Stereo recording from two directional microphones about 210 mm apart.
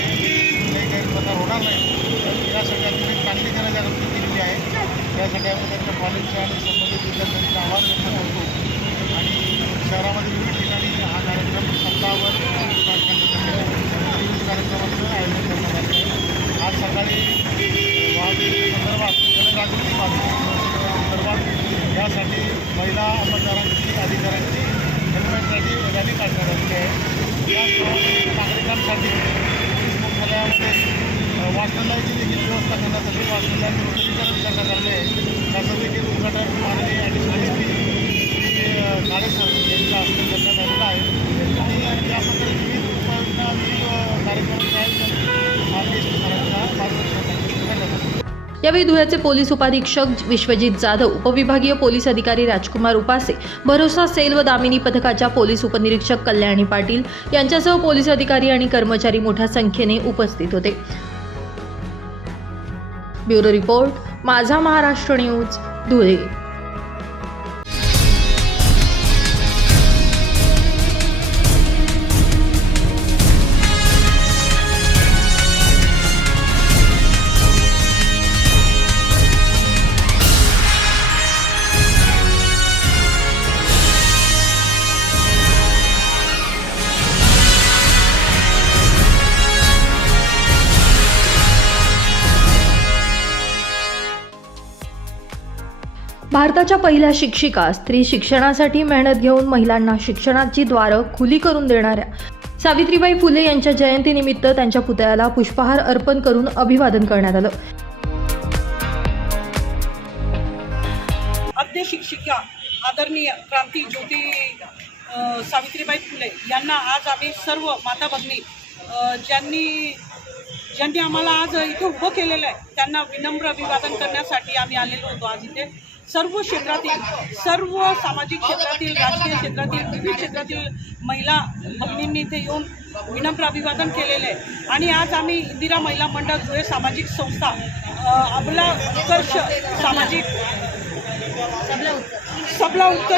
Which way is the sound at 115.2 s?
5° left (ahead or behind).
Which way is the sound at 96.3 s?
5° right (ahead or behind).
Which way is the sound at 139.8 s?
10° left (ahead or behind).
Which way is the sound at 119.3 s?
5° left (ahead or behind).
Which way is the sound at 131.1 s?
10° left (ahead or behind).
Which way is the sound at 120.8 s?
5° left (ahead or behind).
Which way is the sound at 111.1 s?
Centre (ahead or behind).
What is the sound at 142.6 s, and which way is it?
A man's voice, 10° left (ahead or behind).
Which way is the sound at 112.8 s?
15° left (ahead or behind).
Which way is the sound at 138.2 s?
10° left (ahead or behind).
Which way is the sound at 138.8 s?
35° left (ahead or behind).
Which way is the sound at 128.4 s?
35° left (ahead or behind).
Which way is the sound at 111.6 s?
10° left (ahead or behind).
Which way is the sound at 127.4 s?
10° left (ahead or behind).